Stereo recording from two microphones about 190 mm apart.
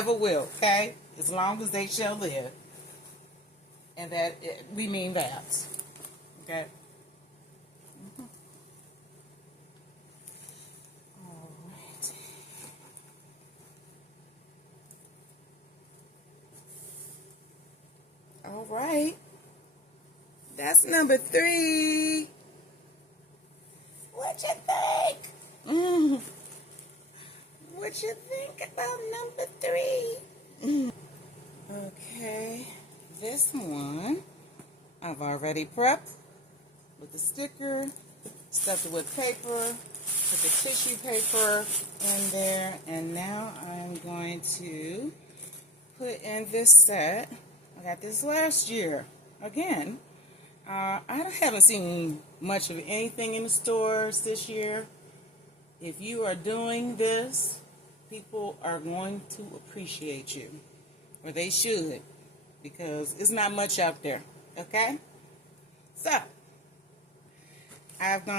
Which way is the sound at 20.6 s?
40° left (ahead or behind).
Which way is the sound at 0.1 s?
30° left (ahead or behind).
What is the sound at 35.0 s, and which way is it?
A woman's voice, 35° left (ahead or behind).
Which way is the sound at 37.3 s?
30° left (ahead or behind).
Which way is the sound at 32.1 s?
40° left (ahead or behind).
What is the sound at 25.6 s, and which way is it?
Hoot, 25° left (ahead or behind).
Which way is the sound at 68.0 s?
40° left (ahead or behind).